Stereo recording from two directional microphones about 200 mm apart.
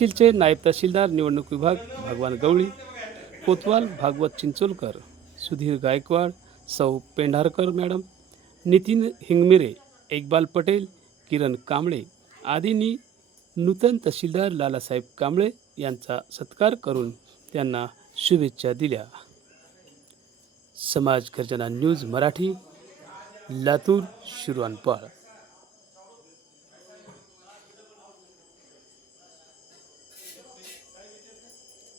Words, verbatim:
नाशिकचे नायब तहसीलदार निवडणूक विभाग भगवान गवळी, कोतवाल भागवत चिंचोलकर, सुधीर गायकवाड, सौ पेंढारकर मॅडम, नितीन हिंगमिरे, इकबाल पटेल, किरण कांबळे आदींनी नूतन तहसीलदार लालासाहेब कांबळे यांचा सत्कार करून त्यांना शुभेच्छा दिल्या। समाज गर्जना न्यूज मराठी, लातूर शिरवानपाळ।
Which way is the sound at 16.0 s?
30° right (ahead or behind).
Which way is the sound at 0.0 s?
30° right (ahead or behind).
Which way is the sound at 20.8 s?
25° right (ahead or behind).